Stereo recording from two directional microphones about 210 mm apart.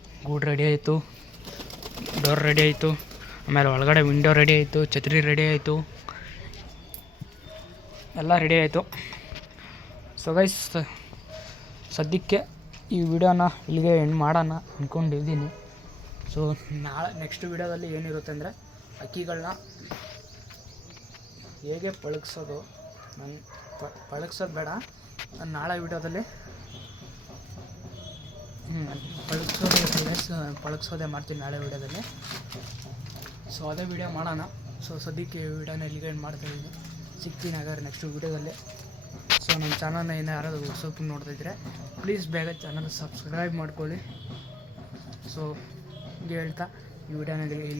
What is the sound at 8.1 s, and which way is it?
Speech, 10° left (ahead or behind).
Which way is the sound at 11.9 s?
25° right (ahead or behind).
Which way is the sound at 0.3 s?
20° right (ahead or behind).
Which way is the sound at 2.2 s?
5° right (ahead or behind).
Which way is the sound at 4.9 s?
15° right (ahead or behind).